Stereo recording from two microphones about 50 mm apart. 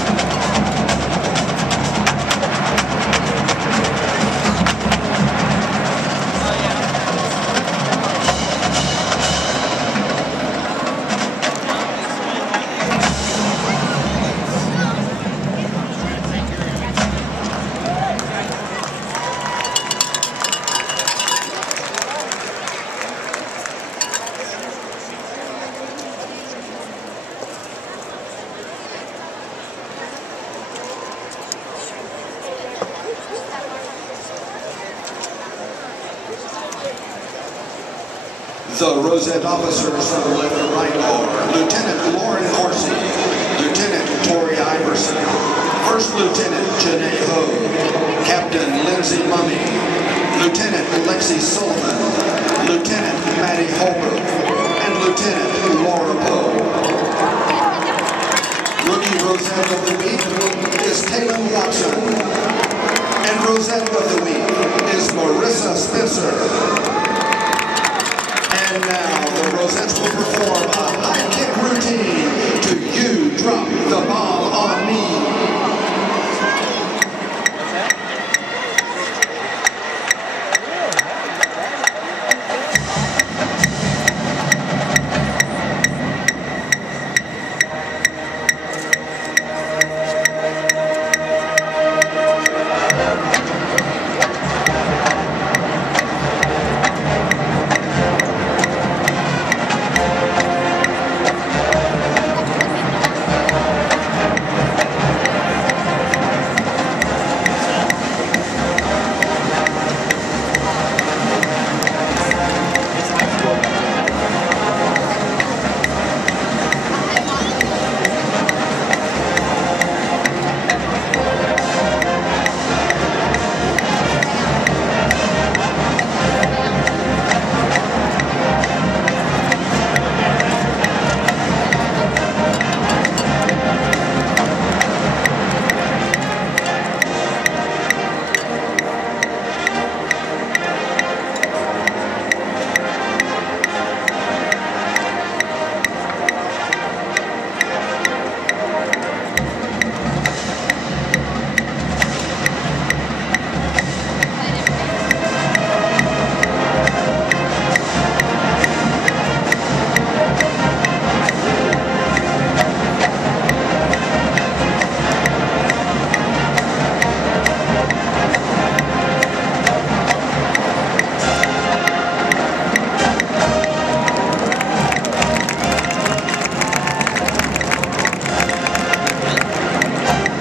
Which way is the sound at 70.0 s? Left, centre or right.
Left.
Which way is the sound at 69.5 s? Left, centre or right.
Centre.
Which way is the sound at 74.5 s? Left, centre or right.
Centre.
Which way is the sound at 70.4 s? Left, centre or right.
Left.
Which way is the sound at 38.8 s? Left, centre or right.
Centre.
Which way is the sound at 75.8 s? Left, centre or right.
Centre.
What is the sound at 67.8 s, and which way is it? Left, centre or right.
Run, left.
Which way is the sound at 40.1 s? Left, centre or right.
Centre.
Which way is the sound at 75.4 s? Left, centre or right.
Centre.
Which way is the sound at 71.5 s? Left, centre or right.
Centre.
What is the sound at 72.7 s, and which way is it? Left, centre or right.
Music, centre.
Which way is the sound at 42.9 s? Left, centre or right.
Centre.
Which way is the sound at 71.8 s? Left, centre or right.
Centre.